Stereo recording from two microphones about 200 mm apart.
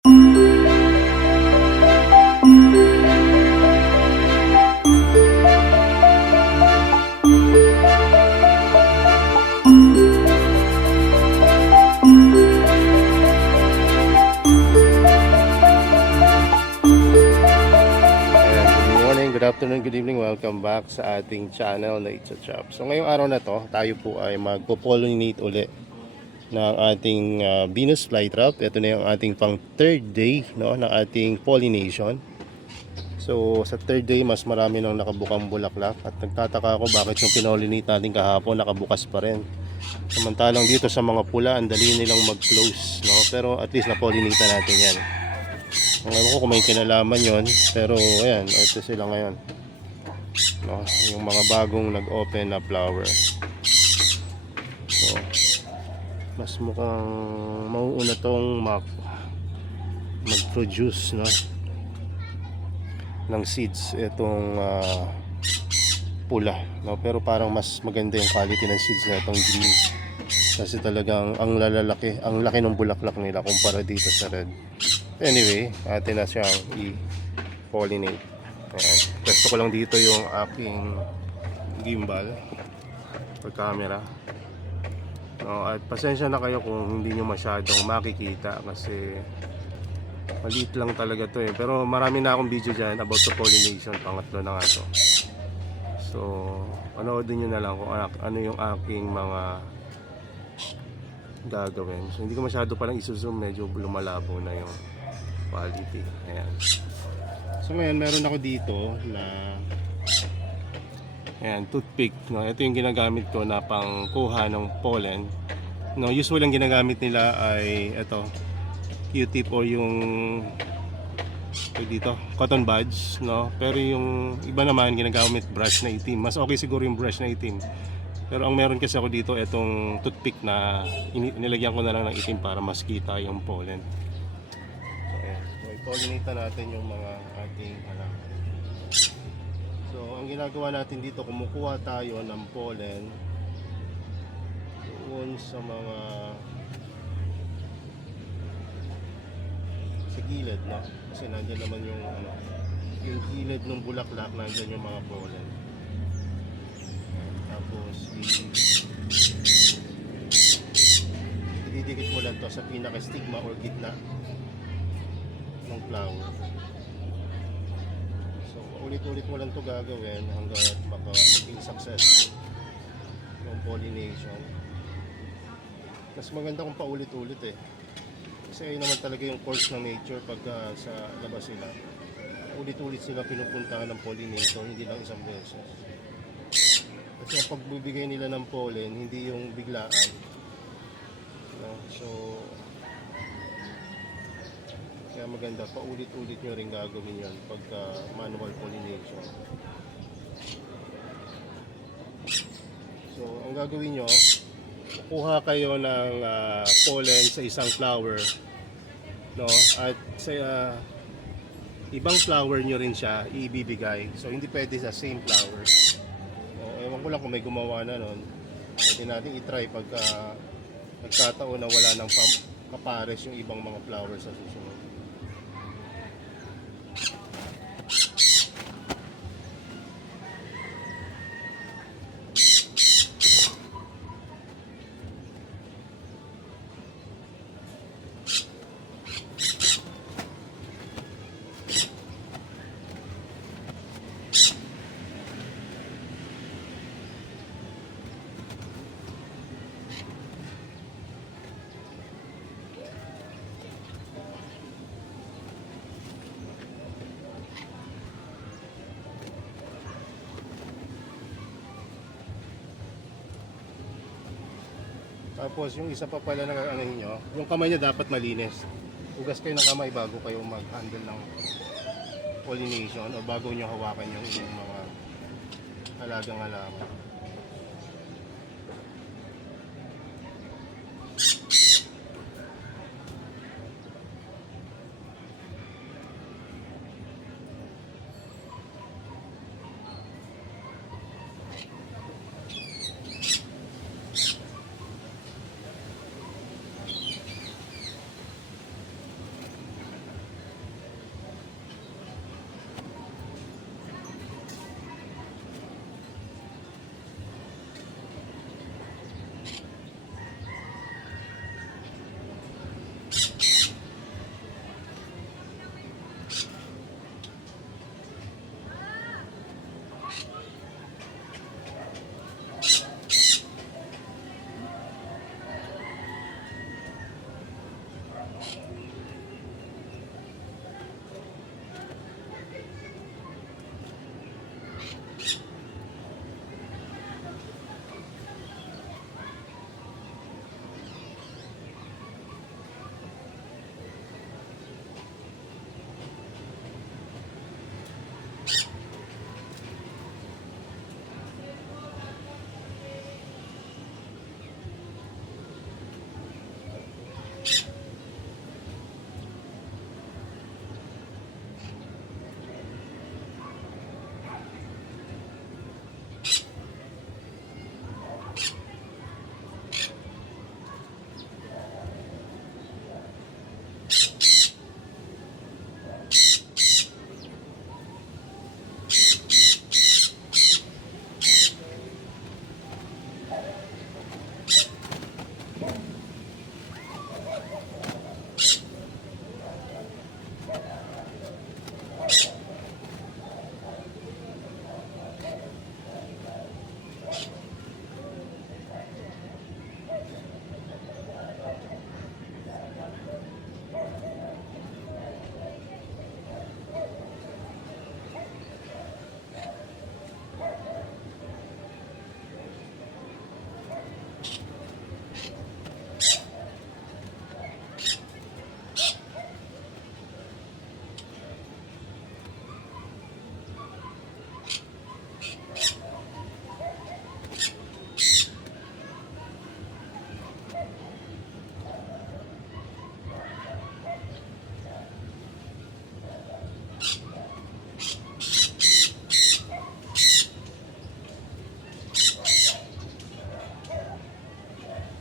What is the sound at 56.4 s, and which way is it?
Speech, 20° right (ahead or behind).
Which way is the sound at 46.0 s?
25° right (ahead or behind).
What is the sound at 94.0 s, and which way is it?
Speech, 15° right (ahead or behind).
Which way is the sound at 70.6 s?
25° right (ahead or behind).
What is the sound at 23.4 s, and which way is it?
Speech, 5° right (ahead or behind).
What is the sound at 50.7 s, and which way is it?
Speech, 5° right (ahead or behind).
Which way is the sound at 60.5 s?
45° right (ahead or behind).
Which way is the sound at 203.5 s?
15° right (ahead or behind).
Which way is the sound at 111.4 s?
35° right (ahead or behind).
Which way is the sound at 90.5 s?
20° right (ahead or behind).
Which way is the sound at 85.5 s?
15° right (ahead or behind).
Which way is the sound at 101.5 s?
20° right (ahead or behind).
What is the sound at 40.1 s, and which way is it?
Speech, 5° right (ahead or behind).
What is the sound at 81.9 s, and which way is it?
Speech, 35° right (ahead or behind).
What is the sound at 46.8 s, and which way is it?
Speech, 40° right (ahead or behind).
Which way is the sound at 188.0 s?
15° right (ahead or behind).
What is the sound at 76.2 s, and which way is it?
Speech, 10° left (ahead or behind).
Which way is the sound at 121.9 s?
40° right (ahead or behind).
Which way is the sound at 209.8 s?
30° right (ahead or behind).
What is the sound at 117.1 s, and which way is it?
Speech, 40° right (ahead or behind).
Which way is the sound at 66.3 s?
5° right (ahead or behind).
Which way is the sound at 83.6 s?
20° right (ahead or behind).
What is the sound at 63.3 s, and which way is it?
Speech, 5° left (ahead or behind).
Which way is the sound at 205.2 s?
25° right (ahead or behind).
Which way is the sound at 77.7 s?
10° right (ahead or behind).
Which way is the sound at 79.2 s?
Centre (ahead or behind).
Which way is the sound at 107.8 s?
50° right (ahead or behind).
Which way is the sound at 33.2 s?
20° right (ahead or behind).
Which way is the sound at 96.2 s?
15° right (ahead or behind).